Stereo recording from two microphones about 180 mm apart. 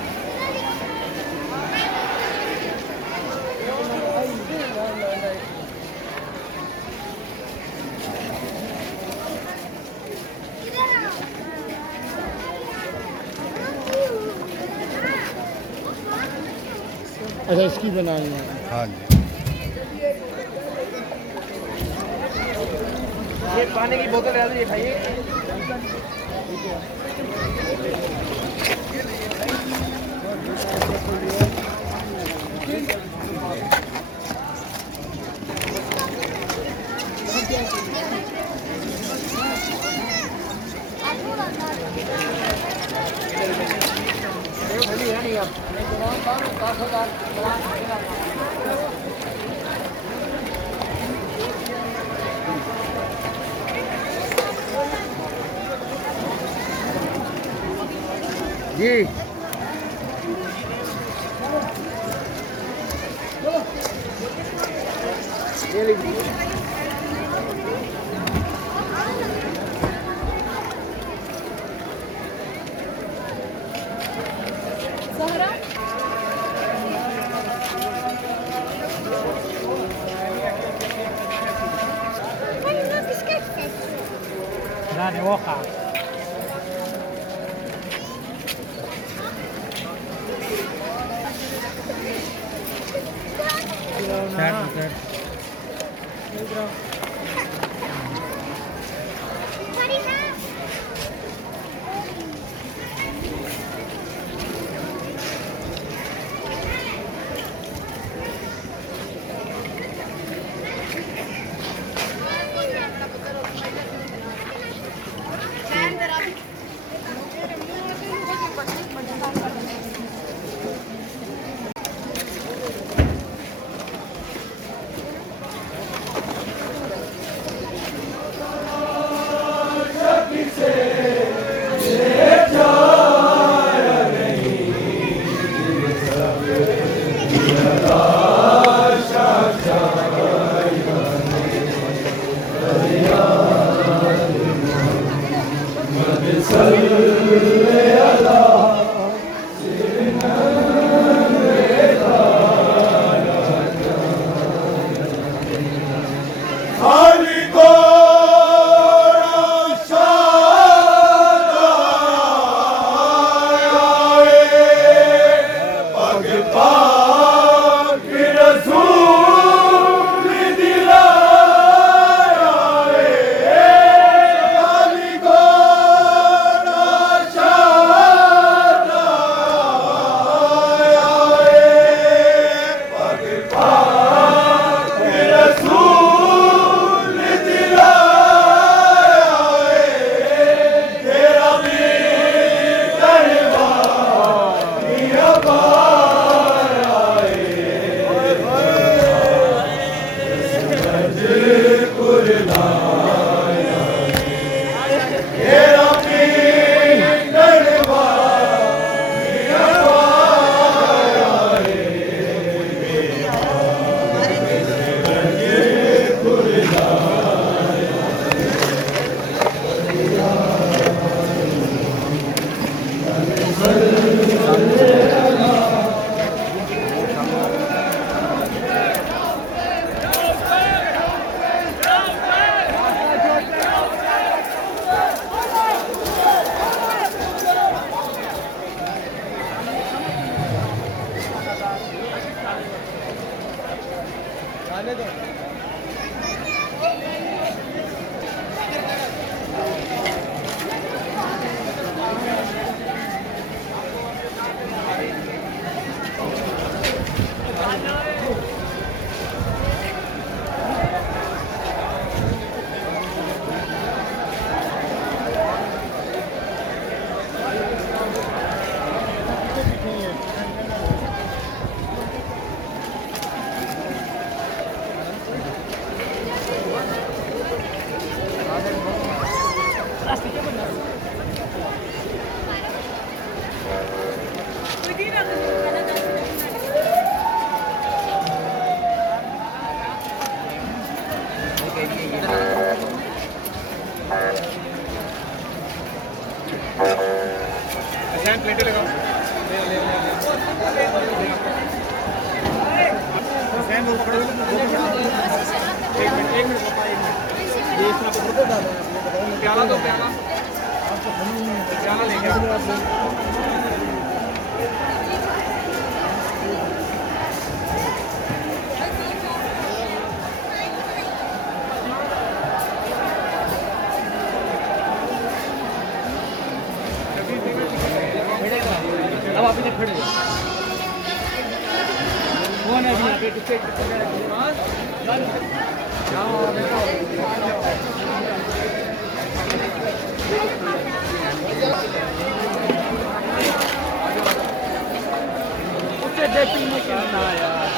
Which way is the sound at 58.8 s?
80° left.